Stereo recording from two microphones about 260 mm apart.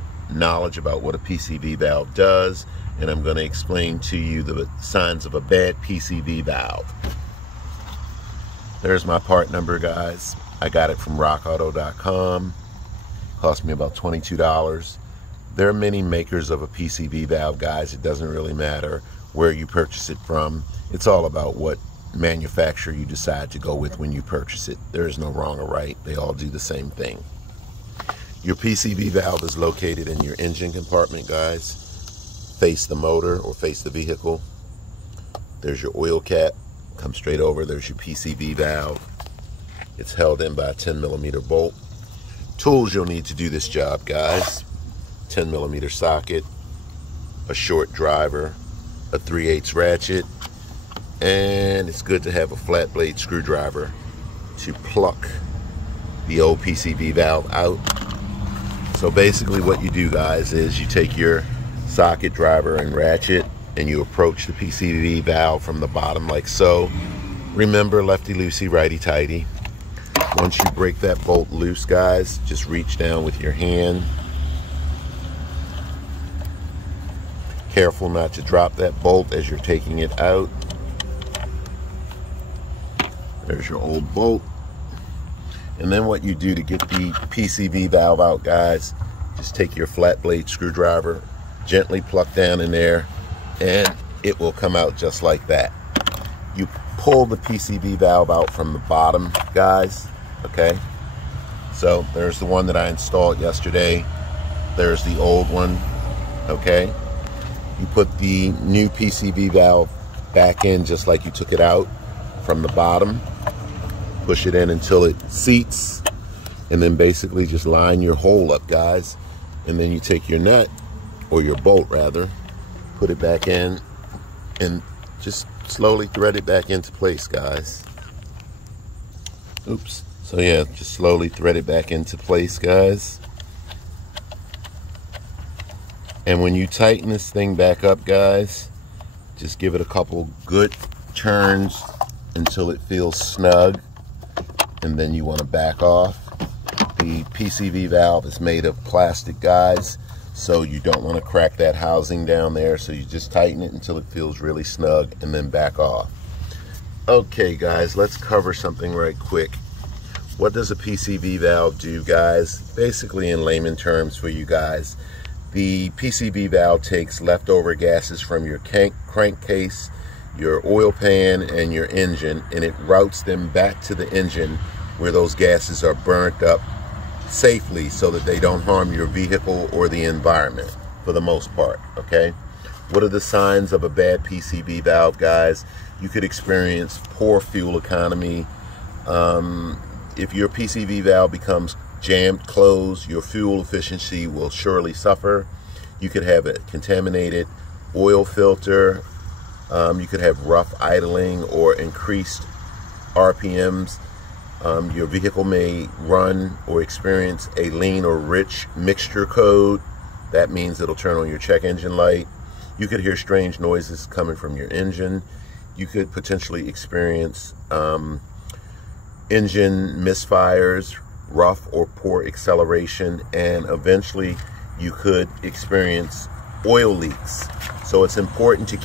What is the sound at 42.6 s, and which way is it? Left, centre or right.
Speech, centre.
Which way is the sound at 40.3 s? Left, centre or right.
Centre.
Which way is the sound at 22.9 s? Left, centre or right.
Centre.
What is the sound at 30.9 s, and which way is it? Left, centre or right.
Speech, right.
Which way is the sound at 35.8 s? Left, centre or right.
Centre.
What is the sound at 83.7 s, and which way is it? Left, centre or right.
Speech, centre.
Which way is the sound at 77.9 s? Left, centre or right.
Centre.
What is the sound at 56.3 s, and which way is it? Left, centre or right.
Speech, centre.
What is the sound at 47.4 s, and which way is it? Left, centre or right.
Speech, centre.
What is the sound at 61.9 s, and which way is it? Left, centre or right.
Speech, centre.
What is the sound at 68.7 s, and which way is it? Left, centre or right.
Speech, centre.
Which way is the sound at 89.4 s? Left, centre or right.
Right.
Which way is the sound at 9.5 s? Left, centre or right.
Centre.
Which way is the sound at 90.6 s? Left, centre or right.
Centre.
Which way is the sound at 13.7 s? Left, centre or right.
Centre.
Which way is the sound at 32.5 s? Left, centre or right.
Centre.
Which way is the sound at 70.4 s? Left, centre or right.
Centre.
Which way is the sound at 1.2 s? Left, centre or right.
Centre.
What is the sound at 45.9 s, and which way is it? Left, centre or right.
Speech, centre.